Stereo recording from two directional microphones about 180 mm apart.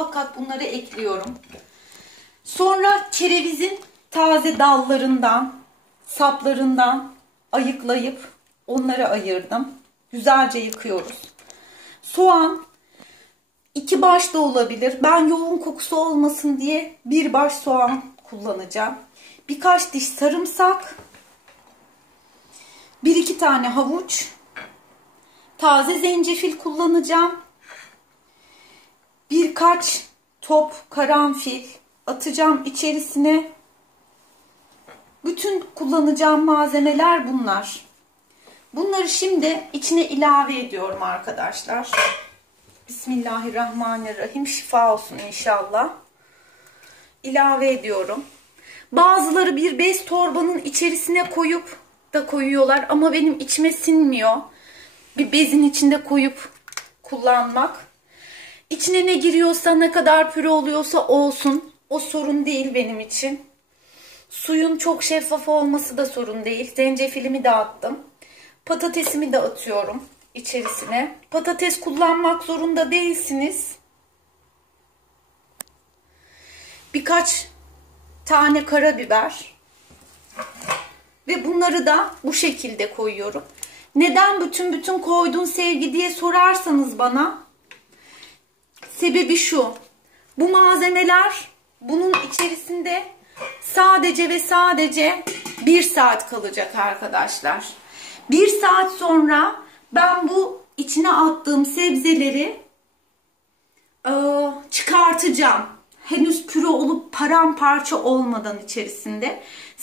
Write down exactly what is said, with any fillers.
Fakat bunları ekliyorum. Sonra kerevizin taze dallarından, saplarından ayıklayıp onları ayırdım. Güzelce yıkıyoruz. Soğan iki baş da olabilir. Ben yoğun kokusu olmasın diye bir baş soğan kullanacağım. Birkaç diş sarımsak, bir iki tane havuç, taze zencefil kullanacağım. Birkaç top karanfil atacağım içerisine. Bütün kullanacağım malzemeler bunlar. Bunları şimdi içine ilave ediyorum arkadaşlar. Bismillahirrahmanirrahim. Şifa olsun inşallah. İlave ediyorum. Bazıları bir bez torbanın içerisine koyup da koyuyorlar ama benim içime sinmiyor. Bir bezin içinde koyup kullanmak. İçine ne giriyorsa, ne kadar püre oluyorsa olsun. O sorun değil benim için. Suyun çok şeffaf olması da sorun değil. Zencefilimi de attım. Patatesimi de atıyorum içerisine. Patates kullanmak zorunda değilsiniz. Birkaç tane karabiber. Ve bunları da bu şekilde koyuyorum. Neden bütün bütün koydun Sevgi diye sorarsanız bana. Sebebi şu. Bu malzemeler bunun içerisinde sadece ve sadece bir saat kalacak arkadaşlar. Bir saat sonra ben bu içine attığım sebzeleri e, çıkartacağım. Henüz püre olup paramparça olmadan içerisinde.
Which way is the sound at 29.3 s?
15° right (ahead or behind).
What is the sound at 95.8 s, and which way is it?
A woman's voice, 55° right (ahead or behind).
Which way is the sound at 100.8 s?
15° right (ahead or behind).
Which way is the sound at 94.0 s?
70° right (ahead or behind).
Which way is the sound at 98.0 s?
Centre (ahead or behind).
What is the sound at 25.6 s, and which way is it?
Speech, 25° right (ahead or behind).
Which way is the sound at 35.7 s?
15° right (ahead or behind).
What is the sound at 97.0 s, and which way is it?
Speech, 25° right (ahead or behind).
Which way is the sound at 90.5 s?
65° right (ahead or behind).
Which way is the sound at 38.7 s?
10° right (ahead or behind).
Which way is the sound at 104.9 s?
40° right (ahead or behind).